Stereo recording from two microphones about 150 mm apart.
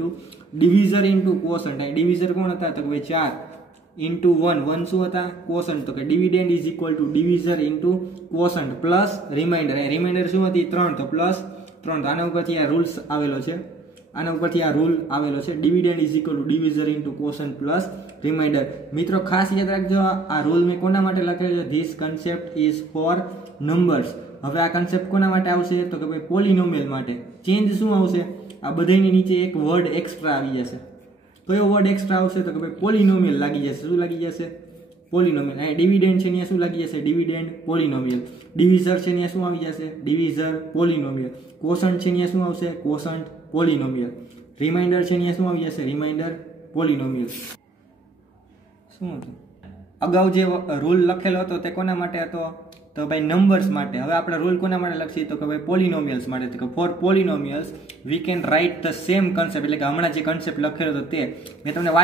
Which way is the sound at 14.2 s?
30° left (ahead or behind).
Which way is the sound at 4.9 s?
35° left (ahead or behind).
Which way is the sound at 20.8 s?
30° left (ahead or behind).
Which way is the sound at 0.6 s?
40° left (ahead or behind).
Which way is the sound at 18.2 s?
30° left (ahead or behind).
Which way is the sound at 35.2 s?
35° left (ahead or behind).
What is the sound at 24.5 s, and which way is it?
A man's voice, 25° left (ahead or behind).